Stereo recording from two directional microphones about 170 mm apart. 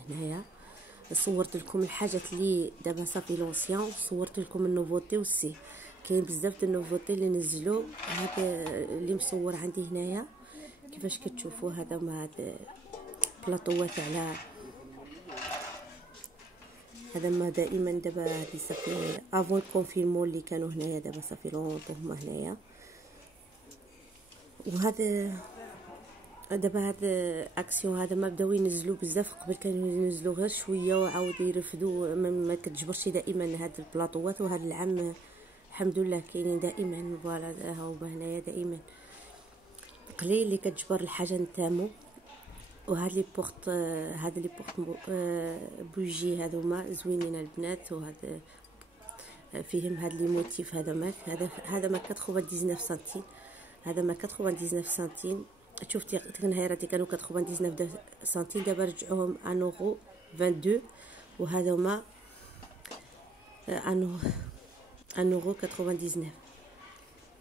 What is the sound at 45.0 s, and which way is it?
Speech, 10° right (ahead or behind).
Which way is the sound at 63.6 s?
5° right (ahead or behind).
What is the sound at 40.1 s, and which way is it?
A woman's voice, 10° right (ahead or behind).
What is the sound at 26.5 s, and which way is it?
A woman's voice, 15° right (ahead or behind).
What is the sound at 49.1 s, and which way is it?
Speech, 5° right (ahead or behind).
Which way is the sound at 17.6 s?
15° right (ahead or behind).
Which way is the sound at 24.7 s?
20° right (ahead or behind).